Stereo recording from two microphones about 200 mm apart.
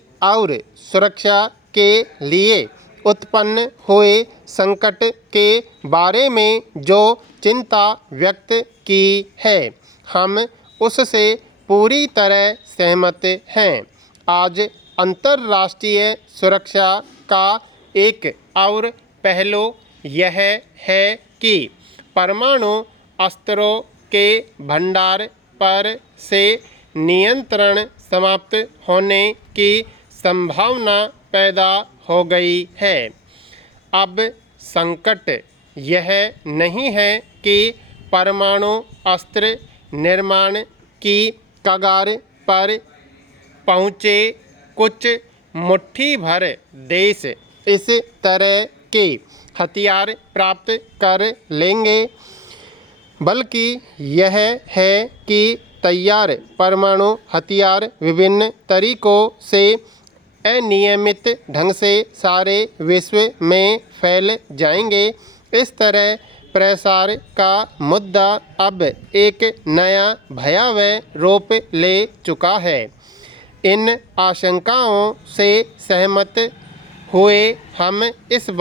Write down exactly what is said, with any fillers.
और सुरक्षा के लिए उत्पन्न हुए संकट के बारे में जो चिंता व्यक्त की है, हम उससे पूरी तरह सहमत हैं। आज अंतर्राष्ट्रीय सुरक्षा का एक और पहलू यह है कि परमाणु अस्त्रों के भंडार पर से नियंत्रण समाप्त होने की संभावना पैदा हो गई है। अब संकट यह नहीं है कि परमाणु अस्त्र निर्माण की कगार पर पहुँचे कुछ मुट्ठी भर देश इस तरह के हथियार प्राप्त कर लेंगे, बल्कि यह है कि तैयार परमाणु हथियार विभिन्न तरीकों से अनियमित ढंग से सारे विश्व में फैल जाएंगे। इस तरह प्रसार का मुद्दा अब एक नया भयावह रूप ले चुका है। इन आशंकाओं से सहमत हुए हम इस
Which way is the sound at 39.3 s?
30° right (ahead or behind).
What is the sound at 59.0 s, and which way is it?
A woman's voice, 25° right (ahead or behind).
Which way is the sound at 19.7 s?
30° right (ahead or behind).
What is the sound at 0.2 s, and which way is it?
Speech, 20° right (ahead or behind).